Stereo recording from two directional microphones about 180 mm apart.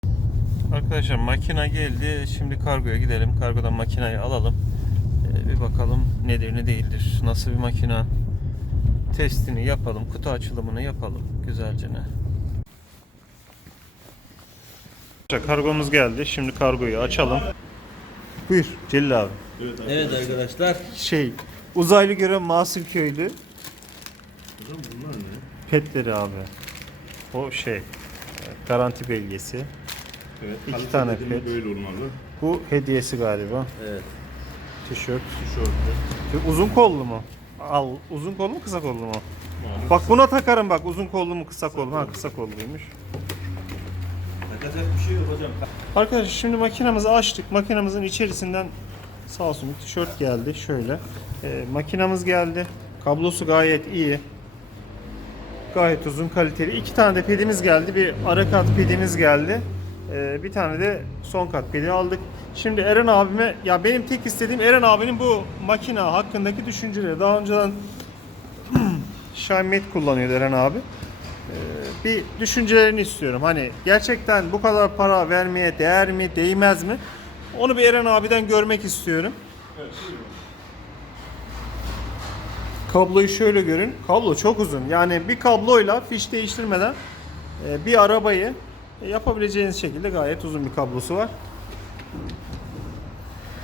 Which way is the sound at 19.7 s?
65° left (ahead or behind).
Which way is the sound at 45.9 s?
30° left (ahead or behind).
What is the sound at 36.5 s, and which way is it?
Speech, 15° right (ahead or behind).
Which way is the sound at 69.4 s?
25° left (ahead or behind).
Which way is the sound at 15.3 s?
10° left (ahead or behind).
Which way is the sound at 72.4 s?
30° left (ahead or behind).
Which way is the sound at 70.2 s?
15° left (ahead or behind).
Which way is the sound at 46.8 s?
35° left (ahead or behind).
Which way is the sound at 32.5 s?
20° right (ahead or behind).